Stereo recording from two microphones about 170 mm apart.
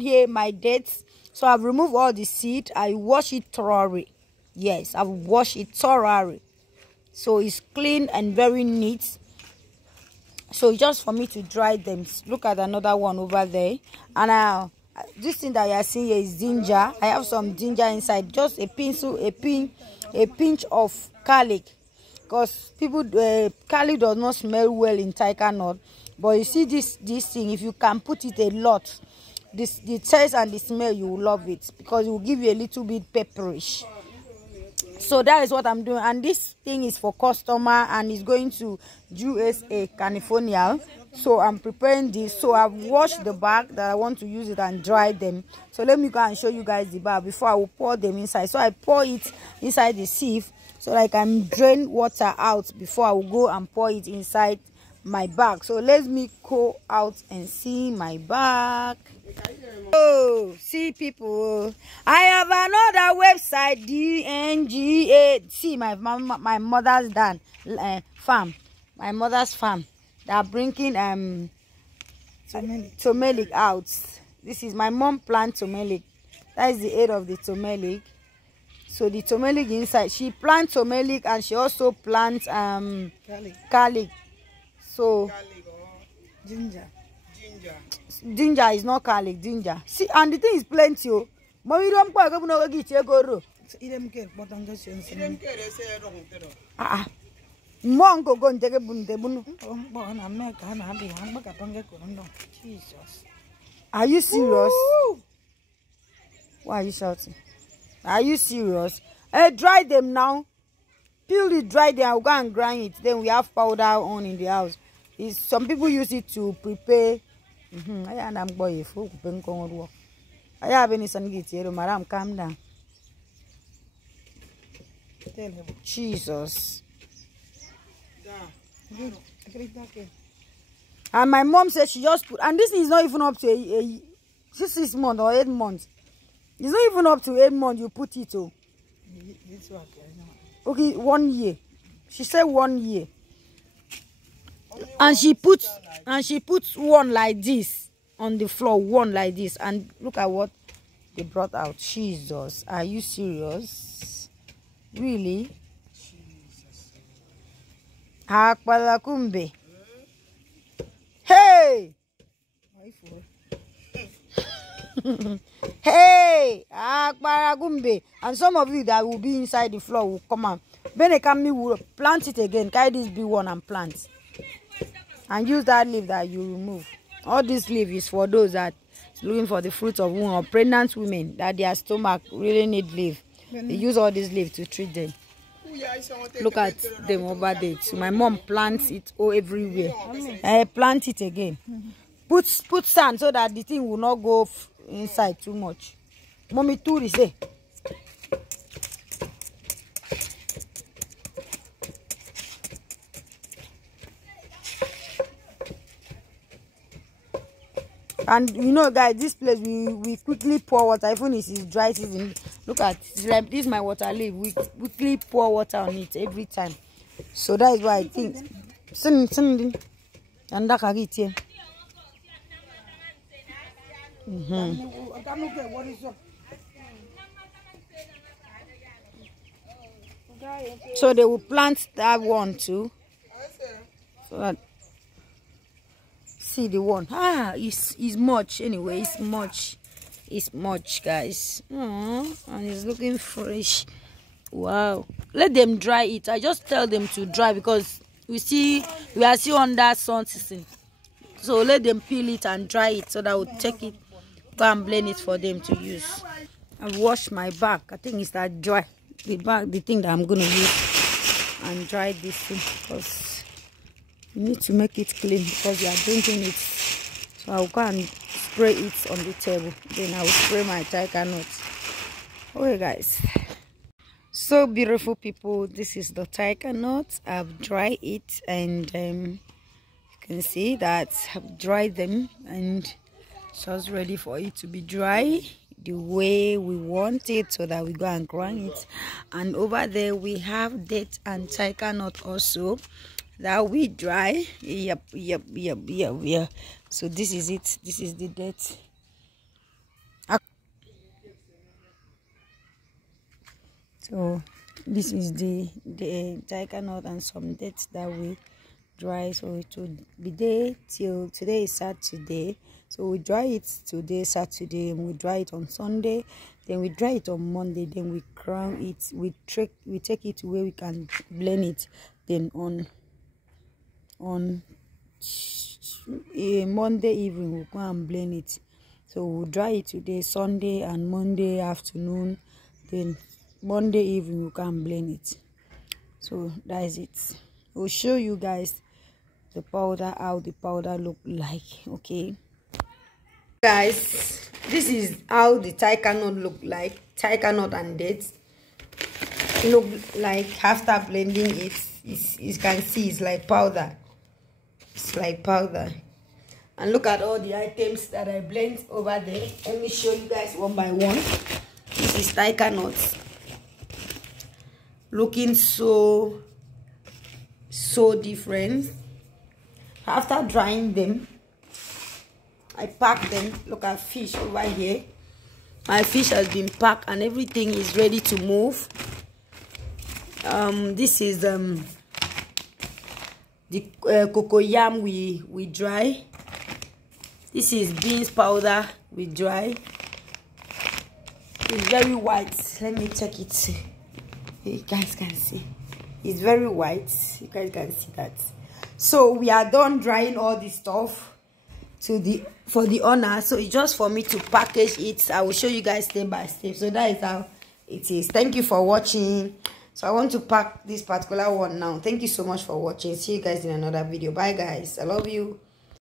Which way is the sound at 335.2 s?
30° left (ahead or behind).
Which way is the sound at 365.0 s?
Centre (ahead or behind).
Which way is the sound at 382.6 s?
30° left (ahead or behind).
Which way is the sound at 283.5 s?
10° right (ahead or behind).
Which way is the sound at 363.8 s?
30° left (ahead or behind).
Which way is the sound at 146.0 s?
Centre (ahead or behind).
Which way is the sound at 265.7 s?
60° left (ahead or behind).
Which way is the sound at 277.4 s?
Centre (ahead or behind).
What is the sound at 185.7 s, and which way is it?
Speech, 90° left.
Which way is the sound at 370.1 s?
10° left (ahead or behind).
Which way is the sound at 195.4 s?
30° left (ahead or behind).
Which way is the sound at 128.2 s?
60° left (ahead or behind).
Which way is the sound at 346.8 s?
Centre (ahead or behind).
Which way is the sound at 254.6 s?
Centre (ahead or behind).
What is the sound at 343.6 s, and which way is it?
A woman's voice, 5° left (ahead or behind).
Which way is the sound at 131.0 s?
10° left (ahead or behind).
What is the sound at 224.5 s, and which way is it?
Speech, 5° left (ahead or behind).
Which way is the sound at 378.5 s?
10° left (ahead or behind).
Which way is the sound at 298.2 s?
20° right (ahead or behind).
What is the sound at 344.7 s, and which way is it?
A woman's voice, 5° left (ahead or behind).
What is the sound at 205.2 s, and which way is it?
Stir, 45° left (ahead or behind).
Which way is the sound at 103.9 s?
15° left (ahead or behind).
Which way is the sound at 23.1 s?
5° left (ahead or behind).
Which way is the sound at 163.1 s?
50° left (ahead or behind).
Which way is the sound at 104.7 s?
40° left (ahead or behind).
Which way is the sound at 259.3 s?
30° left (ahead or behind).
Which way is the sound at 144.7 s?
10° right (ahead or behind).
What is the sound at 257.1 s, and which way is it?
Speech, 20° left (ahead or behind).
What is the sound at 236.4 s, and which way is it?
Speech, 10° left (ahead or behind).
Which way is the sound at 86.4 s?
70° left (ahead or behind).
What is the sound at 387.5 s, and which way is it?
Speech, 10° left (ahead or behind).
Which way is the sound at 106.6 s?
15° left (ahead or behind).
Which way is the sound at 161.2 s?
5° left (ahead or behind).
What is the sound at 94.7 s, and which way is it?
Speech, 65° left (ahead or behind).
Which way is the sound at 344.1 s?
5° left (ahead or behind).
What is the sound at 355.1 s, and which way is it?
Speech, centre (ahead or behind).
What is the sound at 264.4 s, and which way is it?
Speech, 45° left (ahead or behind).